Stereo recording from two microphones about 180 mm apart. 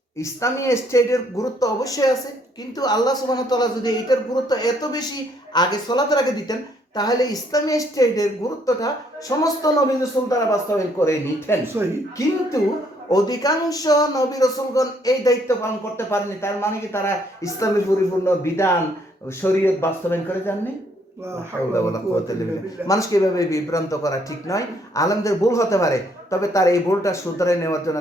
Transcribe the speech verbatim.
ইসলামী স্টেটের গুরুত্ব অবশ্যই আছে, কিন্তু আল্লাহ সুবহানাহু ওয়া তাআলা যদি এটার গুরুত্ব এত বেশি আগে সালাতের আগে দিতেন, তাহলে ইসলামী স্টেটের গুরুত্বটা সমস্ত নবী রাসূল দ্বারা বাস্তবায়ন করে নিতেন। কিন্তু অধিকাংশ নবী রাসূলগণ এই দায়িত্ব পালন করতে পারেনি। তার মানে কি তারা ইসলামী পরিপূর্ণ বিধান শরীয়ত বাস্তবায়ন করে যাননি? মানুষকে এভাবে বিভ্রান্ত করা ঠিক নয়, আলেমদের ভুল হতে পারে, তবে তার এই ভুলটা শুধরে নেওয়ার জন্য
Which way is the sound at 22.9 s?
20° left (ahead or behind).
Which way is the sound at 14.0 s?
20° left (ahead or behind).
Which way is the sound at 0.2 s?
15° left (ahead or behind).